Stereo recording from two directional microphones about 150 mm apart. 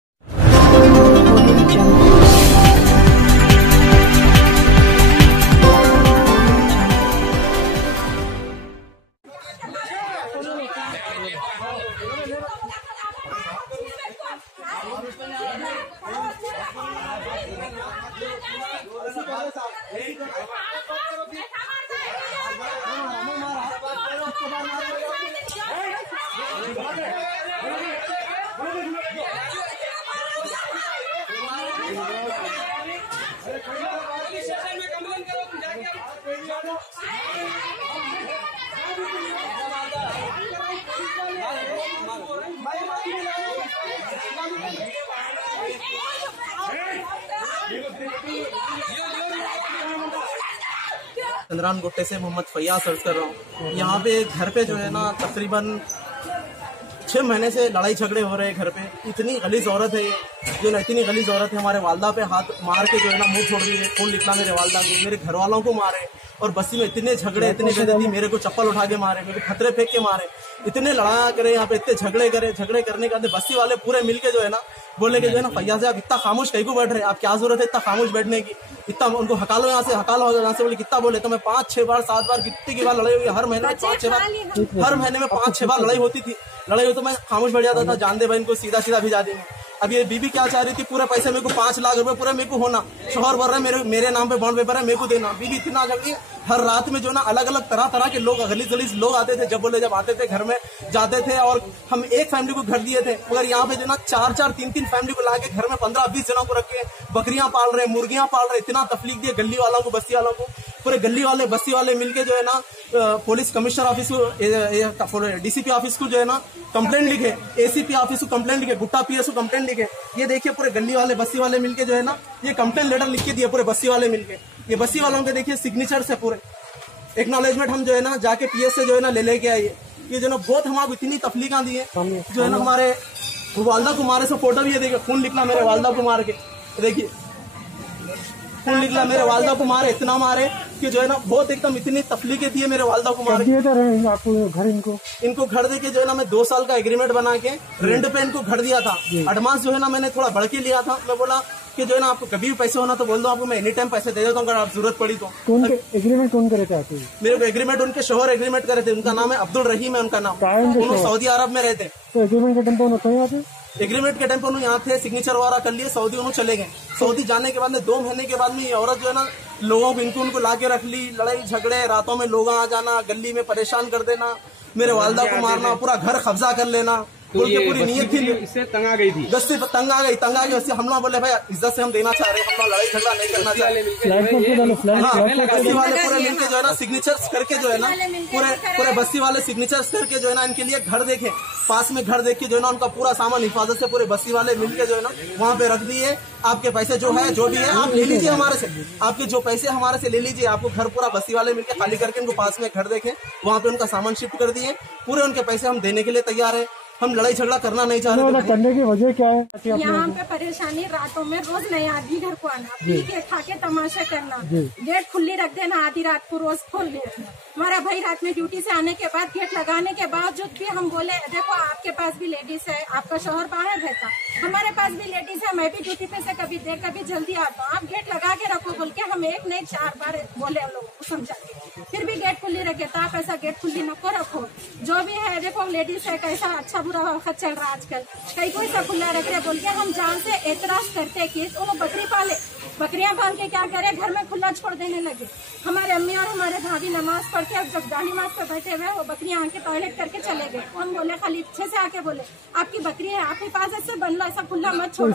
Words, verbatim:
चंद्रान गुट्टे से मोहम्मद फैयाज सर्च कर रहा हूँ। यहाँ पे घर पे जो है ना तकरीबन छह महीने से लड़ाई झगड़े हो रहे हैं घर पे। इतनी गलीज औरत है जो ना इतनी गलीज औरत है हमारे वालदा पे हाथ मार के जो है ना मुंह छोड़ रही है। खून निकला मेरे वालदा को, मेरे घर वालों को मारे और बस्ती में इतने झगड़े इतने बेदती, मेरे को चप्पल उठा के मारे, मेरे खतरे फेंक के मारे, इतने लड़ाया करे यहाँ पे, इतने झगड़े करे। झगड़े करने के बाद बस्ती वाले पूरे मिलके जो है ना बोले कि जो है ना फैयाज आप इतना खामोश कहीं को बैठ रहे, आप क्या जरूरत है इतना खामोश बैठने की, इतना उनको हकालो यहाँ से, हकालो यहाँ से। बोले कितना बोले तो मैं पांच छह बार सात बार कितनी की बार लड़ाई हुई, हर महीने में पांच छह बार हर महीने में पांच छह बार लड़ाई होती थी। लड़ाई हो तो मैं खामोश बैठ जाता था, जान दे भाई इनको सीधा सीधा भिजा देंगे। अब ये बीबी क्या चाह रही थी, पूरा पैसे मेरे को पांच लाख रुपए पूरा मेरे को होना, शोहर बोल रहा है मेरे मेरे नाम पे बॉन्ड पेपर है मेरे को देना। बीबी इतना झगड़ी, हर रात में जो ना अलग अलग तरह तरह के लोग गली गलीज लोग आते थे, जब बोले जब आते थे घर में जाते थे। और हम एक फैमिली को घर दिए थे मगर यहाँ पे जो ना चार चार तीन तीन फैमिली को लाके घर में पंद्रह बीस जनों को रखे, बकरियां पाल रहे, मुर्गियां पाल रहे। इतना तकलीफ दिए गली वालों को, बस्ती वालों को। पूरे गली वाले बस्ती वाले मिलके जो है ना पुलिस कमिश्नर ऑफिस को, डीसीपी ऑफिस को जो है ना कंप्लेंट लिखे, एसीपी ऑफिस को कंप्लेंट लिखे, गुट्टा पीएस को कंप्लेंट लिखे। ये देखिए पूरे गली वाले बस्ती वाले मिलके जो है ना ये कंप्लेंट लेटर लिख के दिए पूरे बस्ती वाले मिलके। ये बस्ती वालों के देखिए सिग्नेचर से पूरे एक्नॉलेजमेंट हम जो है ना जाके पीएस से जो है ना ले लेके आइए। ये जो ना बहुत हमारे इतनी तकलीफा दी है जो है ना हमारे वालदा को मारे से फोटो भी है, देखिए खून निकला मेरे वालदा को मार के, देखिए खून निकला मेरे वालदा को मारे, इतना मारे कि जो है ना बहुत एकदम इतनी तकलीफें थी मेरे वालदा को मारे। आपको घर इनको इनको घर देके जो है ना मैं दो साल का एग्रीमेंट बना के रेंट पे इनको घर दिया था। एडवांस जो है ना मैंने थोड़ा बढ़ के लिया था। मैं बोला कि जो है ना आपको कभी भी पैसे होना तो बोल दो, आपको मैं एनी टाइम पैसे दे देता हूँ अगर आप जरूरत पड़ी तो। एग्रीमेंट कौन करे थे आपको? मेरे को एग्रीमेंट उनके शोहर एग्रीमेंट करे थे, उनका नाम है अब्दुल रहीम है उनका नाम, दोनों सऊदी अरब में रहते। तो एग्रीमेंट के टाइम पे उन्होंने एग्रीमेंट के टाइम पे उन्होंने यहाँ थे, सिग्नेचर वगैरह कर लिए, सऊदी उन्होंने चले गए। सऊदी जाने के बाद में दो महीने के बाद में ये औरत जो है ना लोगों को इनको उनको ला के रख ली, लड़ाई झगड़े, रातों में लोग आ जाना, गली में परेशान कर देना, मेरे वालदा को मारना, पूरा घर कब्जा कर लेना। तो ये पूरी नीयत थी, इससे तंग आ गई थी, दस से तंग आ गई तंग आ गई वैसे हम लोग बोले भाई इज्जत से हम देना चाह रहे हैं, हम लोग लड़ाई झगड़ा नहीं करना चाह रहे। हाँ, बस्ती वाले पूरे मिलके जो है ना सिग्नेचर्स करके जो है ना पूरे पूरे बस्ती वाले सिग्नेचर्स करके जो है ना इनके लिए घर देखे, पास में घर देख के जो है ना उनका पूरा सामान हिफाजत से पूरे बस्ती वाले मिलके जो है ना वहाँ पे रख दिए। आपके पैसे जो है जो भी है आप ले लीजिए हमारे से, आपके जो पैसे हमारे से ले लीजिए। आपको घर पूरा बस्ती वाले मिलके खाली करके इनको पास में घर देखे, वहाँ पे उनका सामान शिफ्ट कर दिए, पूरे उनके पैसे हम देने के लिए तैयार है। हम लड़ाई झगड़ा करना नहीं चाह रहे। करने की वजह क्या है? यहाँ पे परेशानी, रातों में रोज नए आदमी घर को आना, पी के खा के तमाशा करना, गेट खुली रख देना, आधी रात को रोज खोल देना। हमारा भाई रात में ड्यूटी से आने के बाद गेट लगाने के बावजूद भी हम बोले देखो आपके पास भी लेडीज है, आपका शोहर बाहर रहता, हमारे पास भी लेडीज है, मैं भी ड्यूटी पे से कभी देर कभी जल्दी आता हूँ, आप गेट लगा के रखो बोल के हम एक नहीं चार बार बोले लोगों को समझा के, फिर भी गेट खुली रखे। तो आप ऐसा गेट खुली नको रखो, जो भी है देखो लेडीज है कैसा अच्छा बुरा वक्त चल रहा आजकल, कई कोई सा खुला रख रहे बोल के हम जान से एतराज करते कि वो बकरी पाले, बकरियां पाल के क्या करे घर में खुला छोड़ देने लगे। हमारे अम्मी और हमारे भाभी नमाज पढ़ के जब दानी माज पे बैठे हुए वो बकरियां आके टॉयलेट करके चले गए। हम बोले खाली अच्छे से आके बोले आपकी बकरी है, आपके पास ऐसे बन लो, ऐसा खुला मत छोड़ो।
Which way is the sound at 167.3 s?
40° right (ahead or behind).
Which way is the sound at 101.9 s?
15° right (ahead or behind).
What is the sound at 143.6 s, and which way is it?
Speech, 45° left (ahead or behind).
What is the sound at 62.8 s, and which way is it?
Music, 90° right.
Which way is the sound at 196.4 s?
40° right (ahead or behind).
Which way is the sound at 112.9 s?
25° right (ahead or behind).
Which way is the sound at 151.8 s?
40° right (ahead or behind).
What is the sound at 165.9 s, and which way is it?
A man's voice, 30° right (ahead or behind).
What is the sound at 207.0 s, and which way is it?
A man's voice, 30° right (ahead or behind).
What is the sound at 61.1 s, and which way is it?
Speech, 15° right (ahead or behind).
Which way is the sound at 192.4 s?
40° right (ahead or behind).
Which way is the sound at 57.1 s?
25° right (ahead or behind).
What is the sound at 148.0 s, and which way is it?
A man's voice, 35° right (ahead or behind).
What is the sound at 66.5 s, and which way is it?
A man's voice, 35° right (ahead or behind).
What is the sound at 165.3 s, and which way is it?
Speech, 40° right (ahead or behind).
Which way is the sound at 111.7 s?
50° right (ahead or behind).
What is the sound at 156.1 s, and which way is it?
Speech, 45° left (ahead or behind).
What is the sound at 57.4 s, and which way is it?
A man's voice, 35° right (ahead or behind).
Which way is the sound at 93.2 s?
30° right (ahead or behind).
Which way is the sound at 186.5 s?
30° right (ahead or behind).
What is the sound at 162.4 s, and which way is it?
Speech, 45° left (ahead or behind).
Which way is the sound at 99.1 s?
30° right (ahead or behind).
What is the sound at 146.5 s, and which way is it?
A man's voice, 45° right (ahead or behind).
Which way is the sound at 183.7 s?
60° left (ahead or behind).